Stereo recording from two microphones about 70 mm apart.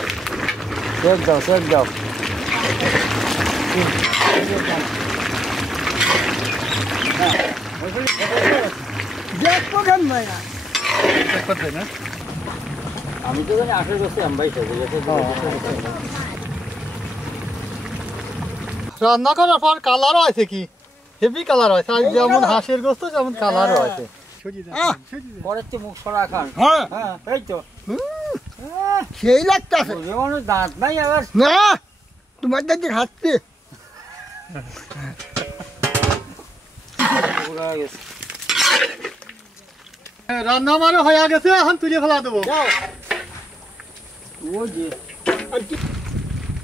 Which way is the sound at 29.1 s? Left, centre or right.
Centre.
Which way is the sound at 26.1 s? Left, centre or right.
Right.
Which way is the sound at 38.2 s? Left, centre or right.
Centre.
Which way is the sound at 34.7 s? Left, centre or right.
Centre.